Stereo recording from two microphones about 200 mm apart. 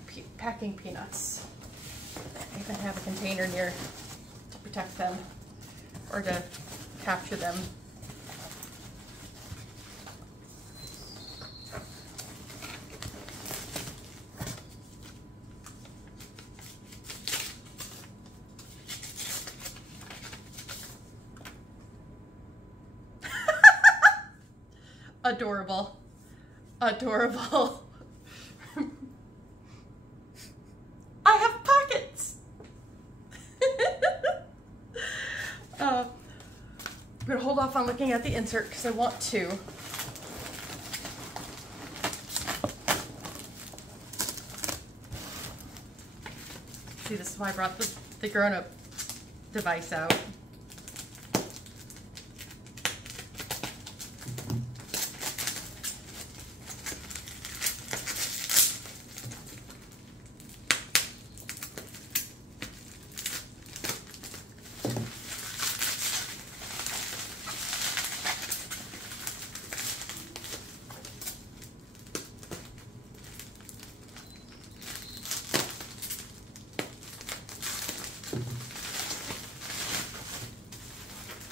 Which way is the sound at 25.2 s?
Centre (ahead or behind).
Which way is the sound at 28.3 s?
Centre (ahead or behind).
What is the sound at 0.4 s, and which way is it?
Speech, 5° right (ahead or behind).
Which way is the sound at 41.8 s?
5° right (ahead or behind).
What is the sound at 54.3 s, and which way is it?
Typewriter, centre (ahead or behind).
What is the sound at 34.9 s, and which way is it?
Gasp, 5° left (ahead or behind).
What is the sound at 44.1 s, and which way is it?
Typewriter, 15° right (ahead or behind).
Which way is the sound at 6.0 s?
Centre (ahead or behind).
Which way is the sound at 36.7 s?
10° left (ahead or behind).